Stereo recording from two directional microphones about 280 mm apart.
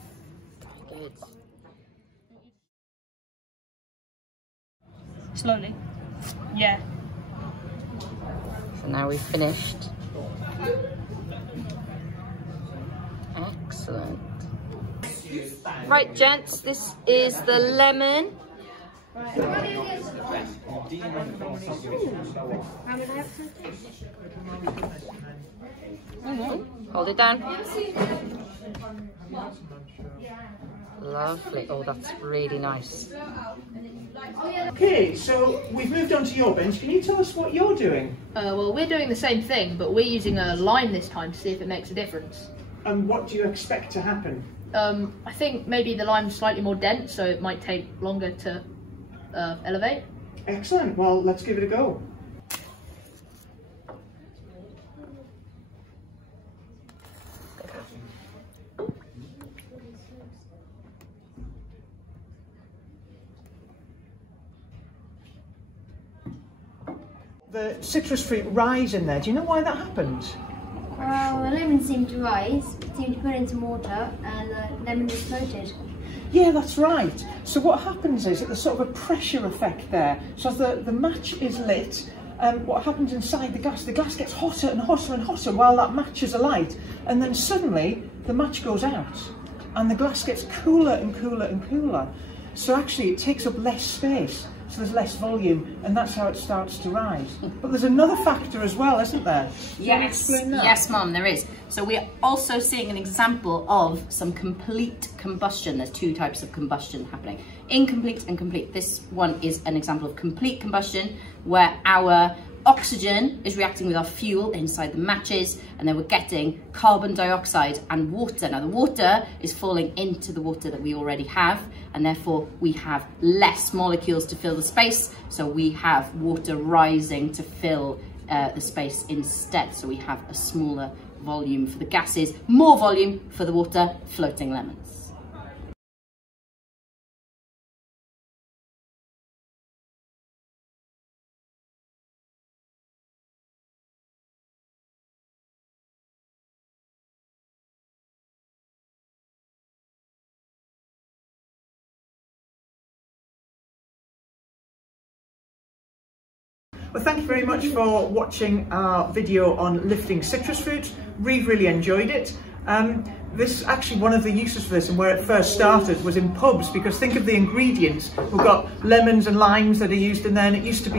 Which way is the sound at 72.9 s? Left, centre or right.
Centre.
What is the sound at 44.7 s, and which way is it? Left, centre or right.
A woman's voice, centre.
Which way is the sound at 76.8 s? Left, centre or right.
Centre.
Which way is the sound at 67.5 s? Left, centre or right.
Centre.